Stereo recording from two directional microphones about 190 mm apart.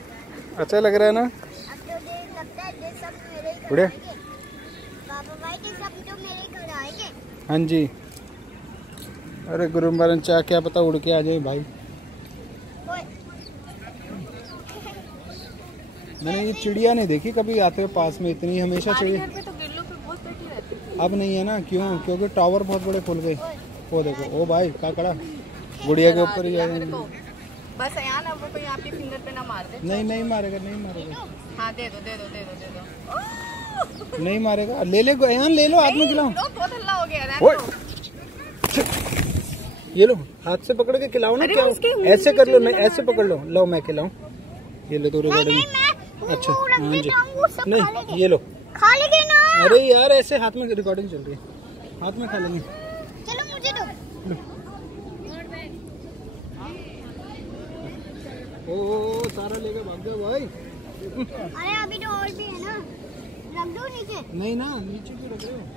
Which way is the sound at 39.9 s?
15° right (ahead or behind).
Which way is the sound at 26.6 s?
15° left (ahead or behind).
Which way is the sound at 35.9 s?
15° left (ahead or behind).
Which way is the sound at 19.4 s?
15° left (ahead or behind).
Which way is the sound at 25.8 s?
35° left (ahead or behind).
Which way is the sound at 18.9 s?
20° left (ahead or behind).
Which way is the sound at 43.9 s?
15° right (ahead or behind).